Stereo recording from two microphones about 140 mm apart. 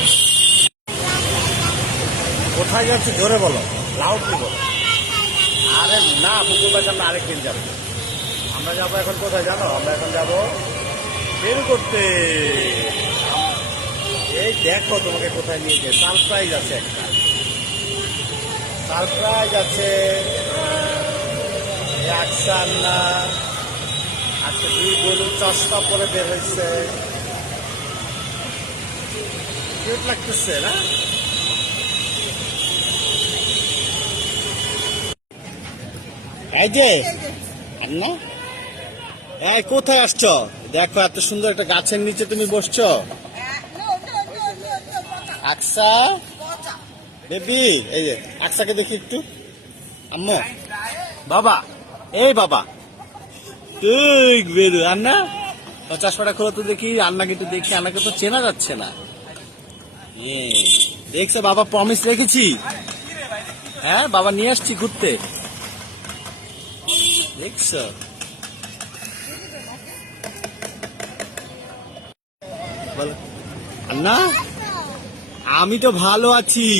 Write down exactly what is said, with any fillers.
কোথায় যাচ্ছ জোরে বলো, লাউডলি বলো। আরে না, পুকুরটার সামনে আরেকদিন যাবো। আমরা যাবো এখন কোথায় জানো? আমরা এখন যাবো বের করতে। এই দেখো তোমাকে কোথায় নিয়ে যায়, সারপ্রাইজ আছে একটা, সারপ্রাইজ আছে। আকসান না আজকে দুই গরু চশমা পরে বের হয়েছে, কিউট লাগতেছে না? এই যে না, এই কোথায় আসছো? দেখো এত সুন্দর একটা গাছের নিচে তুমি বসছো। আকসা বেবি, এই যে আকসাকে দেখি একটু। আম্মু বাবা, এই বাবা তুই বেরু। আন্না চশমাটা খোলো তো দেখি, আন্নাকে একটু দেখি। আন্নাকে তো চেনা যাচ্ছে না। দেখছো বাবা, প্রমিস রেখেছি। হ্যাঁ বাবা নিয়ে আসছি ঘুরতে, দেখছো? আন্না আমি তো ভালো আছি।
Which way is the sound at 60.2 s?
50° left (ahead or behind).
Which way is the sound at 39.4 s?
60° left (ahead or behind).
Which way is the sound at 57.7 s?
45° left (ahead or behind).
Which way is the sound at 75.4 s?
55° left (ahead or behind).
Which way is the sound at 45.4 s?
45° left (ahead or behind).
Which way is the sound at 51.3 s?
45° left (ahead or behind).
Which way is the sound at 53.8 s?
50° left (ahead or behind).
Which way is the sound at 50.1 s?
55° left (ahead or behind).